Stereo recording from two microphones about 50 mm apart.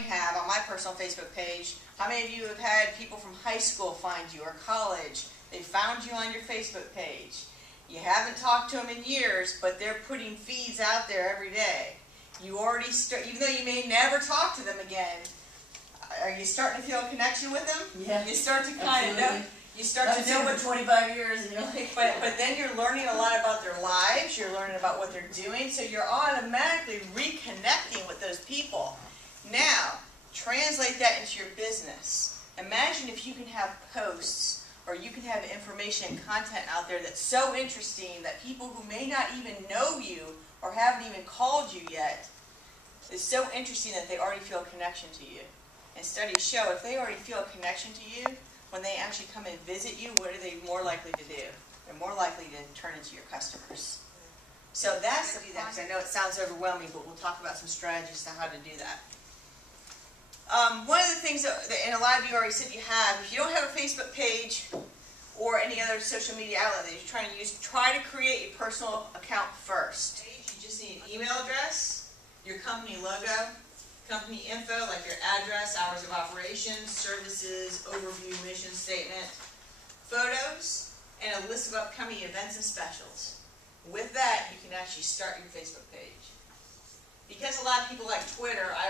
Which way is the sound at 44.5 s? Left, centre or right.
Centre.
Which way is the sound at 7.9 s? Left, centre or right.
Right.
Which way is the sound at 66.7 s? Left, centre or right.
Centre.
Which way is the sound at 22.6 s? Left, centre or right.
Right.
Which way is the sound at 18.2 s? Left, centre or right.
Right.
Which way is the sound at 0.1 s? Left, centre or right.
Centre.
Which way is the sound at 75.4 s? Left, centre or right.
Centre.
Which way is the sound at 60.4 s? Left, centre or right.
Centre.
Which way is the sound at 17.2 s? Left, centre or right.
Right.